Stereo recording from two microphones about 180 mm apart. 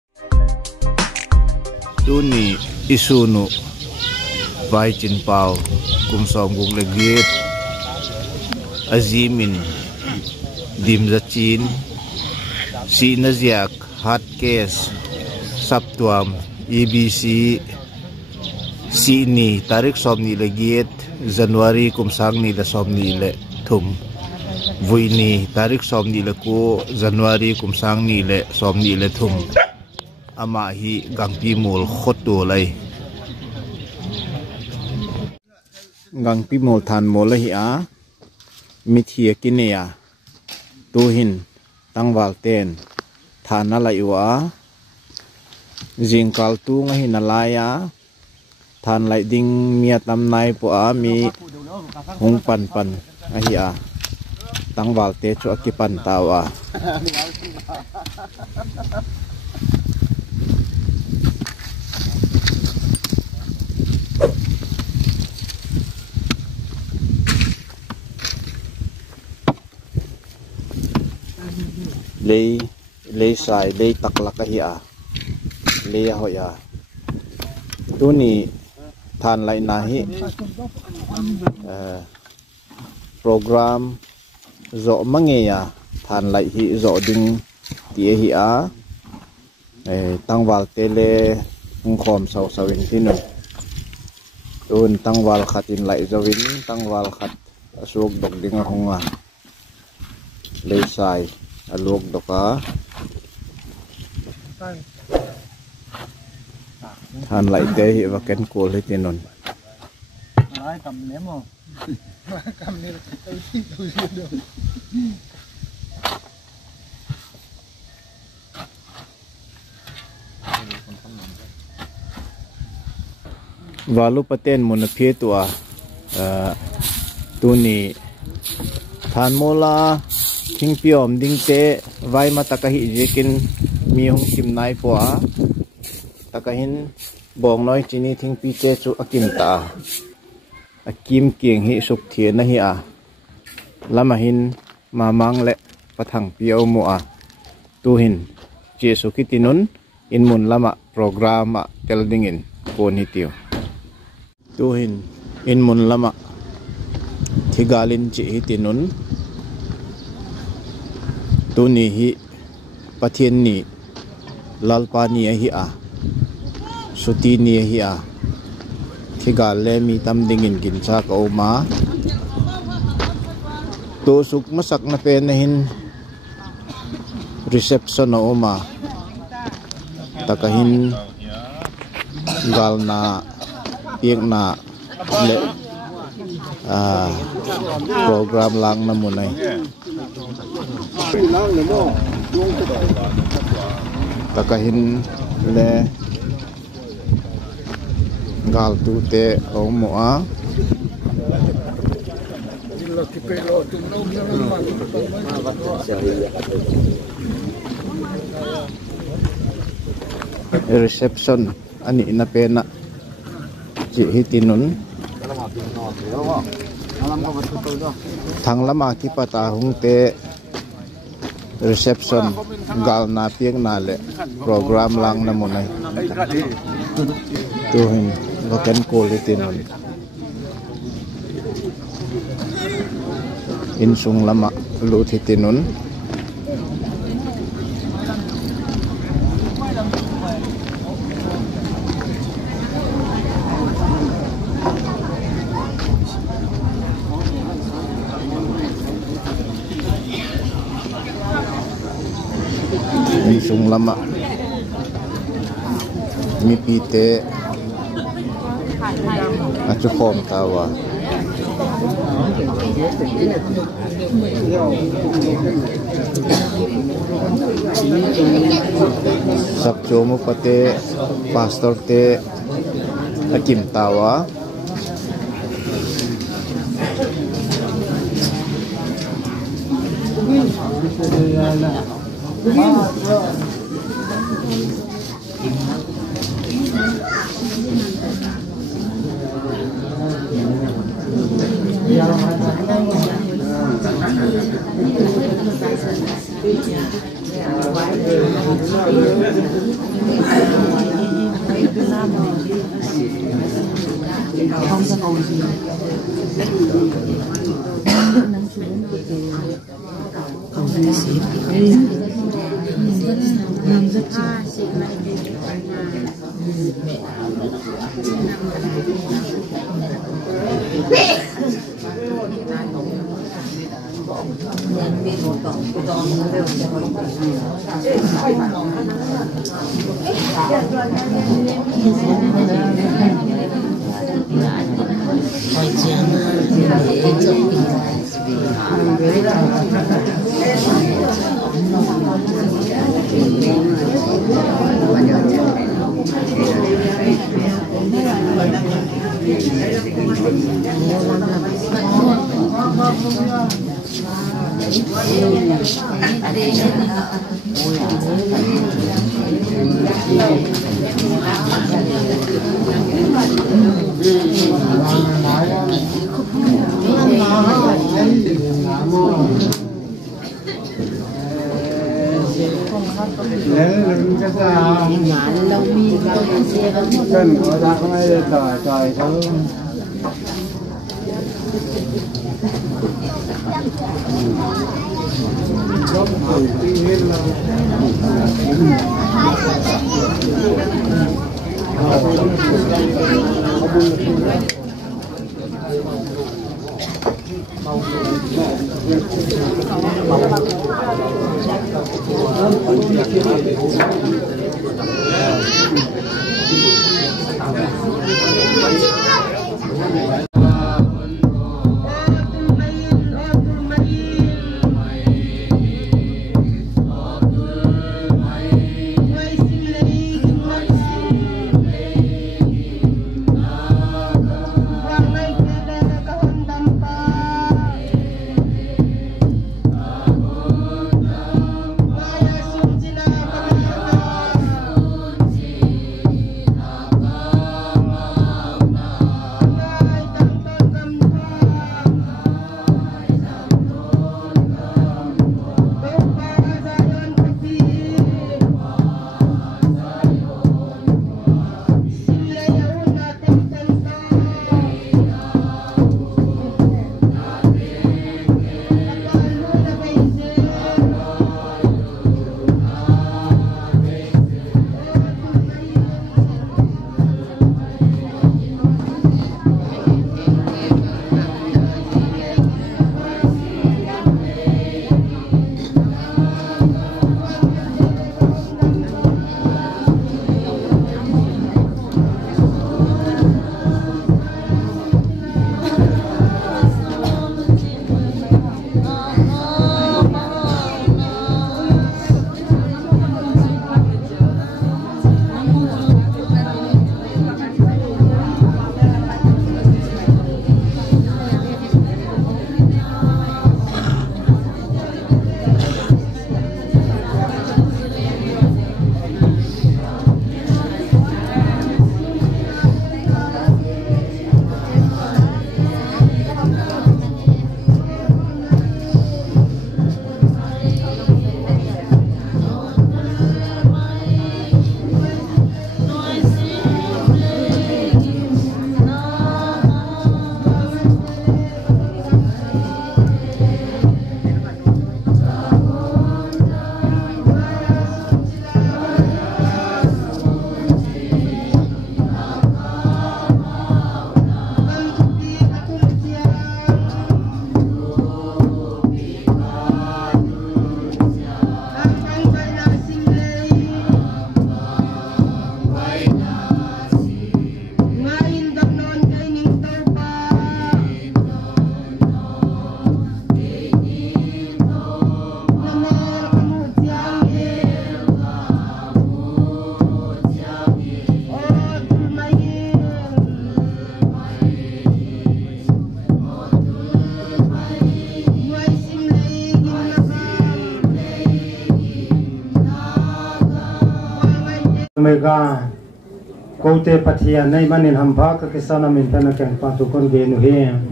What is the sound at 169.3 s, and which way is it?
Speech, 25° left (ahead or behind).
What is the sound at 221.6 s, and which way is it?
Speech, 15° left (ahead or behind).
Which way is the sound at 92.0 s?
35° left (ahead or behind).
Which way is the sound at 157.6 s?
20° left (ahead or behind).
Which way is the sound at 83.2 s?
25° left (ahead or behind).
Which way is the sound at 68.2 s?
75° left (ahead or behind).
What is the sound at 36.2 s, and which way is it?
Speech, 20° left (ahead or behind).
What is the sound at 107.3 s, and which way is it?
Speech, 15° left (ahead or behind).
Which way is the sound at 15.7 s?
15° left (ahead or behind).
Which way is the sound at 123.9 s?
15° left (ahead or behind).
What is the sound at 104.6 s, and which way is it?
Speech, 10° left (ahead or behind).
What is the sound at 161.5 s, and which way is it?
Speech, 20° left (ahead or behind).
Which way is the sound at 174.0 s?
25° left (ahead or behind).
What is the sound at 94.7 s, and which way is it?
Speech, 30° left (ahead or behind).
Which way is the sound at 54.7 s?
30° left (ahead or behind).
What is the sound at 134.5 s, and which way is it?
Speech, 15° left (ahead or behind).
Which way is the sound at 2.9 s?
15° left (ahead or behind).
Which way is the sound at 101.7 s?
25° left (ahead or behind).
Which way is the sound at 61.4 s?
15° left (ahead or behind).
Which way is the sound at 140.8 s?
10° left (ahead or behind).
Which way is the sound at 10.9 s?
15° left (ahead or behind).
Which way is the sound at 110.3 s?
5° left (ahead or behind).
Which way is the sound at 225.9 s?
10° right (ahead or behind).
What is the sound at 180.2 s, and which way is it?
Speech, 25° left (ahead or behind).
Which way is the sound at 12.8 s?
15° left (ahead or behind).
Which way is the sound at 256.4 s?
15° left (ahead or behind).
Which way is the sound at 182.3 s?
15° left (ahead or behind).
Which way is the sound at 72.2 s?
20° left (ahead or behind).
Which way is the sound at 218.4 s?
15° left (ahead or behind).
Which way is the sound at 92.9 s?
20° left (ahead or behind).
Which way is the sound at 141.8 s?
15° left (ahead or behind).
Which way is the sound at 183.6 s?
5° left (ahead or behind).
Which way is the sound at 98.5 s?
15° left (ahead or behind).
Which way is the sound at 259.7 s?
20° left (ahead or behind).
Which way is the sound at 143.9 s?
10° left (ahead or behind).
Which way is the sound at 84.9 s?
30° left (ahead or behind).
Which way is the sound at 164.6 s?
25° left (ahead or behind).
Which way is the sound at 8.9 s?
15° left (ahead or behind).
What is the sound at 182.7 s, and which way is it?
Speech, 15° left (ahead or behind).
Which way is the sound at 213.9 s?
20° left (ahead or behind).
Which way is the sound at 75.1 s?
75° left (ahead or behind).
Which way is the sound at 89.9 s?
15° left (ahead or behind).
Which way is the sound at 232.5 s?
40° left (ahead or behind).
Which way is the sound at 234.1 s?
15° left (ahead or behind).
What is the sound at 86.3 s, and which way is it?
Speech, 20° left (ahead or behind).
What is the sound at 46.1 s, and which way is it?
Speech, 15° left (ahead or behind).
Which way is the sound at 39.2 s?
25° left (ahead or behind).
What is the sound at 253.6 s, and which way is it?
A man's voice, 20° left (ahead or behind).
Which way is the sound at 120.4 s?
5° right (ahead or behind).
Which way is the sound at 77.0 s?
5° right (ahead or behind).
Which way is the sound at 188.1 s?
20° left (ahead or behind).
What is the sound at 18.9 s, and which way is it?
Speech, 15° left (ahead or behind).